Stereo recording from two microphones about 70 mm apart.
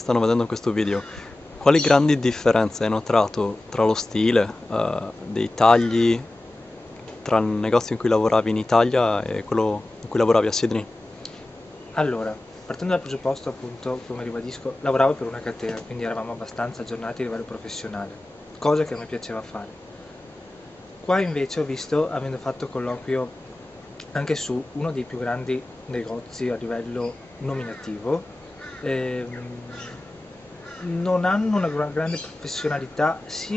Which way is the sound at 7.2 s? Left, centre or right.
Centre.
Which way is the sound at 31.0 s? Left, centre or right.
Centre.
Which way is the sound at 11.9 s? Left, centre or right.
Centre.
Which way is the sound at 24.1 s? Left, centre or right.
Centre.